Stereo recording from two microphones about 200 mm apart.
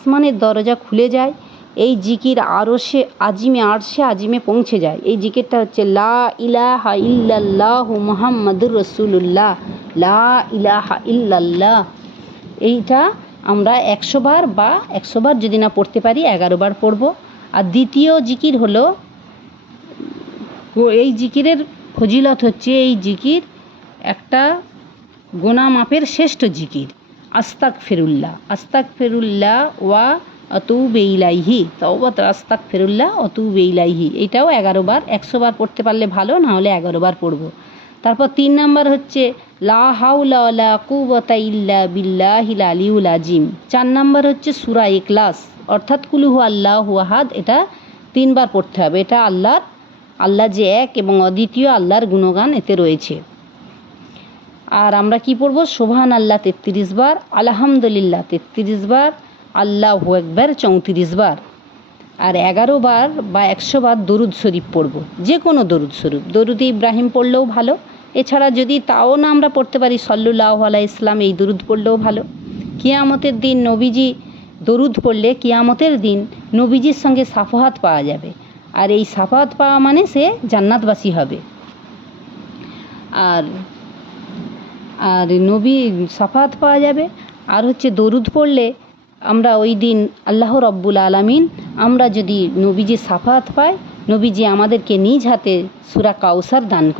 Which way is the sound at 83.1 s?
30° left (ahead or behind).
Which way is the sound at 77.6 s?
30° left (ahead or behind).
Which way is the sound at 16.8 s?
50° left (ahead or behind).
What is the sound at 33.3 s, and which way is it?
A woman's voice, 30° left (ahead or behind).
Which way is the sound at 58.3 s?
30° left (ahead or behind).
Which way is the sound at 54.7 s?
25° left (ahead or behind).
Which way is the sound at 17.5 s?
30° left (ahead or behind).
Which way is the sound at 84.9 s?
25° left (ahead or behind).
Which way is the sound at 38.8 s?
30° left (ahead or behind).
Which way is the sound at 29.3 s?
30° left (ahead or behind).